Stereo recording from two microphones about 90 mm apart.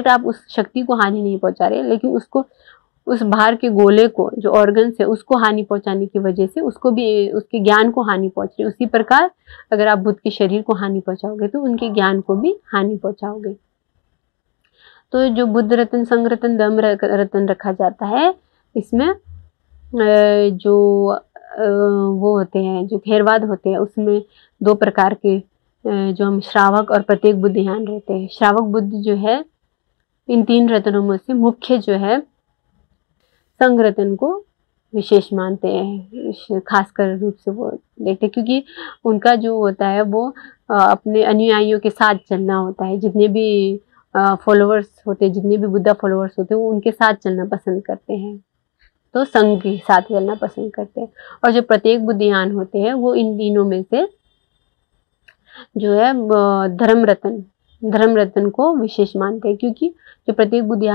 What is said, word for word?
आप उस शक्ति को हानि नहीं पहुंचा रहे, लेकिन उसको, उस बाहर के गोले को, जो ऑर्गन्स है, उसको हानि पहुंचाने की वजह से उसको भी, उसके ज्ञान को हानि पहुंच रही है। उसी प्रकार अगर आप बुद्ध के शरीर को हानि पहुंचाओगे तो उनके ज्ञान को भी हानि पहुंचाओगे। तो जो बुद्ध रत्न, संघ रत्न, धम्म रत्न रखा जाता है, इसमें जो वो होते हैं, जो थेरवाद होते हैं, उसमें दो प्रकार के जो हम श्रावक और प्रत्येक बुद्धियान रहते हैं। श्रावक बुद्ध जो है इन तीन रत्नों में से मुख्य जो है संघ रत्न को विशेष मानते हैं, खासकर रूप से वो देखते हैं, क्योंकि उनका जो होता है वो अपने अनुयायियों के साथ चलना होता है। जितने भी फॉलोअर्स होते हैं, जितने भी बुद्धा फॉलोअर्स होते हैं, वो उनके साथ चलना पसंद करते हैं, तो संघ के साथ चलना पसंद करते हैं। और जो प्रत्येक बुद्धियान होते हैं वो इन तीनों में से जो है धर्म रत्न, धर्म रत्न को विशेष मानते हैं, क्योंकि जो प्रत्येक बुद्धियान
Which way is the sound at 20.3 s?
15° left (ahead or behind).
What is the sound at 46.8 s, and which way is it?
Speech, 15° left (ahead or behind).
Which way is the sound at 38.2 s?
20° left (ahead or behind).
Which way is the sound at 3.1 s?
20° left (ahead or behind).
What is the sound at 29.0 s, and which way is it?
Speech, 20° left (ahead or behind).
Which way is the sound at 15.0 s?
15° left (ahead or behind).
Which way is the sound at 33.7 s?
20° left (ahead or behind).